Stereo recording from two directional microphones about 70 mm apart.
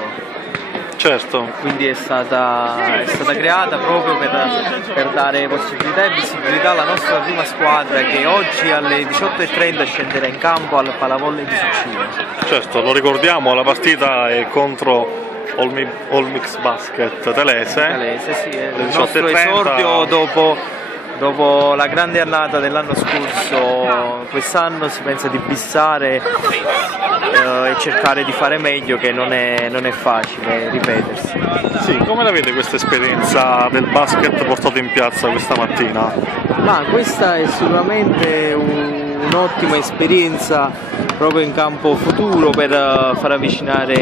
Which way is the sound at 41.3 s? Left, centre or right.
Left.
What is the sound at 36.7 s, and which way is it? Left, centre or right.
Speech, left.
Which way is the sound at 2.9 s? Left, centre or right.
Left.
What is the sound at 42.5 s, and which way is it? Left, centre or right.
Speech, centre.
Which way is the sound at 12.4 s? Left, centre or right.
Left.